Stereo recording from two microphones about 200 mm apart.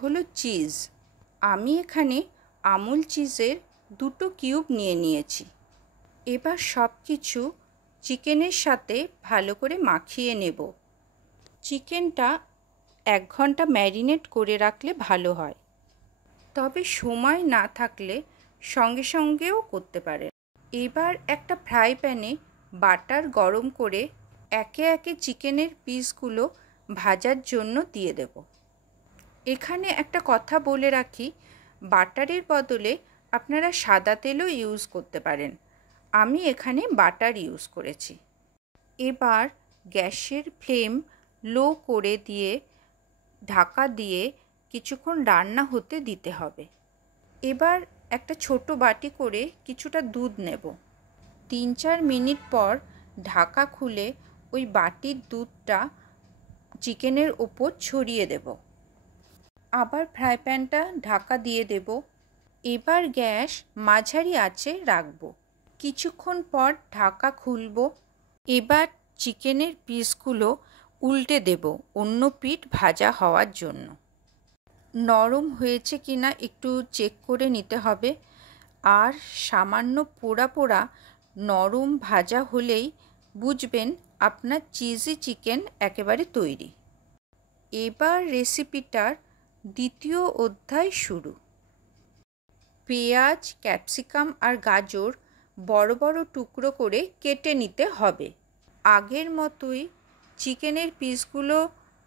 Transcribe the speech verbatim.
হলো চিজ। আমি এখানে আমুল চিজের দুটো কিউব নিয়ে নিয়েছি। এবার সব কিছু চিকেনের সাথে ভালো করে মাখিয়ে নেব। চিকেনটা এক ঘন্টা ম্যারিনেট করে রাখলে ভালো হয়, তবে সময় না থাকলে সঙ্গে সঙ্গেও করতে পারেন। এবার একটা ফ্রাই প্যানে বাটার গরম করে একে একে চিকেনের পিসগুলো ভাজার জন্য দিয়ে দেব। এখানে একটা কথা বলে রাখি, বাটারের বদলে আপনারা সাদা তেলও ইউজ করতে পারেন। আমি এখানে বাটার ইউজ করেছি। এবার গ্যাসের ফ্লেম লো করে দিয়ে ঢাকা দিয়ে কিছুক্ষণ রান্না হতে দিতে হবে। এবার একটা ছোট বাটি করে কিছুটা দুধ নেব। তিন চার মিনিট পর ঢাকা খুলে ওই বাটির দুধটা চিকেনের ওপর ছড়িয়ে দেব। আবার ফ্রাই প্যানটা ঢাকা দিয়ে দেব। এবার গ্যাস মাঝারি আঁচে রাখব। কিছুক্ষণ পর ঢাকা খুলব। এবার চিকেনের পিসগুলো উল্টে দেব অন্য পিঠ ভাজা হওয়ার জন্য। নরম হয়েছে কিনা একটু চেক করে নিতে হবে। আর সামান্য পোড়া পোড়া নরম ভাজা হলেই বুঝবেন আপনার চিজি চিকেন একেবারে তৈরি। এবার রেসিপিটার দ্বিতীয় অধ্যায় শুরু। পেঁয়াজ, ক্যাপসিকাম আর গাজর বড় বড় টুকরো করে কেটে নিতে হবে। আগের মতোই চিকেনের পিসগুলো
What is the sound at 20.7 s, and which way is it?
A woman's voice, 40° right (ahead or behind).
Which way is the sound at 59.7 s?
30° right (ahead or behind).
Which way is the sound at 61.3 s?
30° right (ahead or behind).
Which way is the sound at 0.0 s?
40° right (ahead or behind).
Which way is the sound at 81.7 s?
40° right (ahead or behind).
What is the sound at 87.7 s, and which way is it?
A woman's voice, 45° right (ahead or behind).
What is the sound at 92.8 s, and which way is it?
A woman's voice, 40° right (ahead or behind).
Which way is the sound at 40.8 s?
35° right (ahead or behind).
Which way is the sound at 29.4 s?
40° right (ahead or behind).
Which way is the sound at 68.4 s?
55° right (ahead or behind).